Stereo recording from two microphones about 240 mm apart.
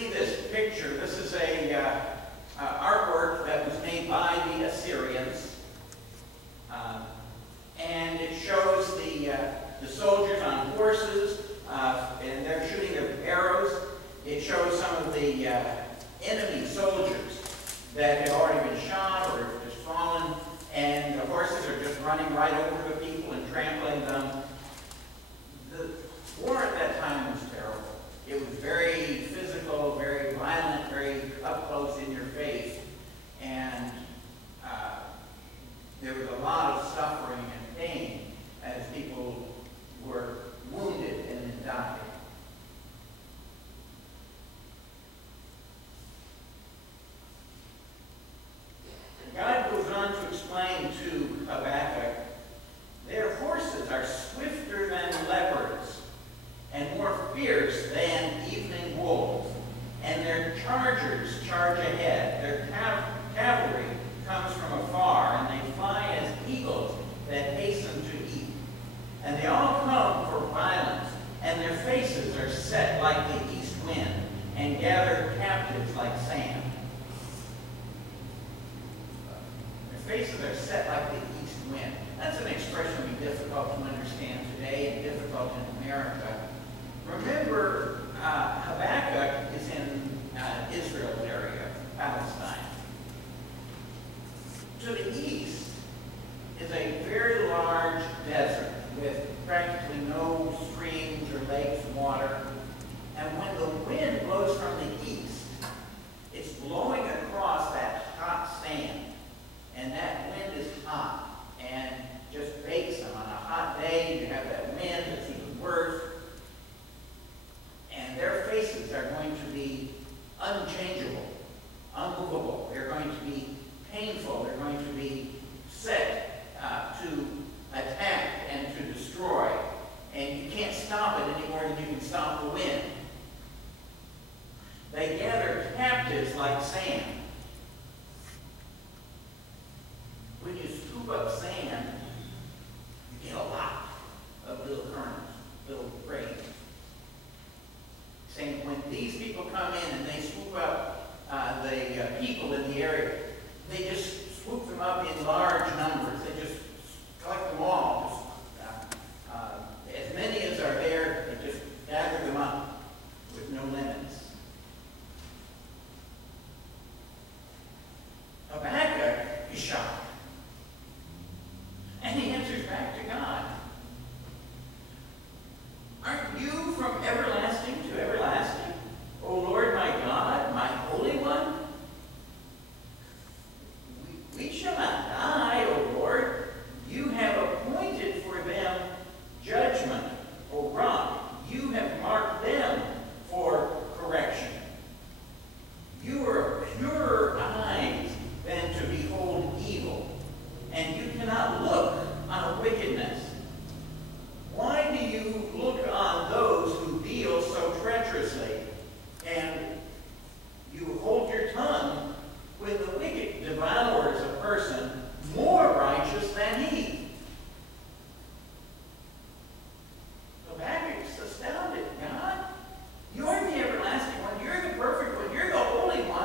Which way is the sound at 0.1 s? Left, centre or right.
Centre.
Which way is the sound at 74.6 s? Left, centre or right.
Centre.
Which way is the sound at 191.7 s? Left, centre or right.
Centre.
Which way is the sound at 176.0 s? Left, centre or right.
Centre.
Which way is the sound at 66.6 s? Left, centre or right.
Right.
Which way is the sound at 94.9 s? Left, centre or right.
Centre.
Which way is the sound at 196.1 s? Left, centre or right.
Centre.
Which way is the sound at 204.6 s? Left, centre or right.
Centre.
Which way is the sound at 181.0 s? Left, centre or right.
Centre.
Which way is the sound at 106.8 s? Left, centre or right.
Centre.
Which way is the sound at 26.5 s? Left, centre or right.
Centre.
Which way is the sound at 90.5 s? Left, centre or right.
Centre.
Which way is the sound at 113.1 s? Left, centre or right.
Centre.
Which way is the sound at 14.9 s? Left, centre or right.
Centre.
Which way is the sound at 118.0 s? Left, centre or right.
Centre.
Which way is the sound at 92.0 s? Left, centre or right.
Centre.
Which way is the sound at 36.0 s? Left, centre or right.
Centre.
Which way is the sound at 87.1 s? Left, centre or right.
Centre.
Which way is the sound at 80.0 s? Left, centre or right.
Centre.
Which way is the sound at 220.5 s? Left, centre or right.
Centre.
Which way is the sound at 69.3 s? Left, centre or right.
Centre.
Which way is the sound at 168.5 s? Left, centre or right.
Centre.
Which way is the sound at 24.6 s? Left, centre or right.
Centre.